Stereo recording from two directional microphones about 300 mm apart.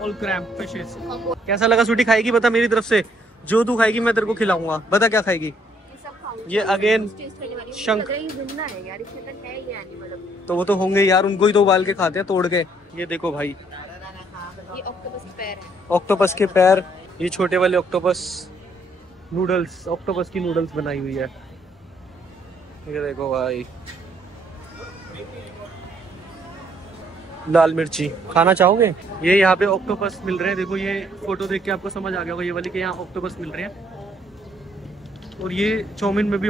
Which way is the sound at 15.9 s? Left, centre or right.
Centre.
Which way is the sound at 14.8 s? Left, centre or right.
Left.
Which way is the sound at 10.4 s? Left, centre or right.
Centre.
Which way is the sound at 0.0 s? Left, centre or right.
Centre.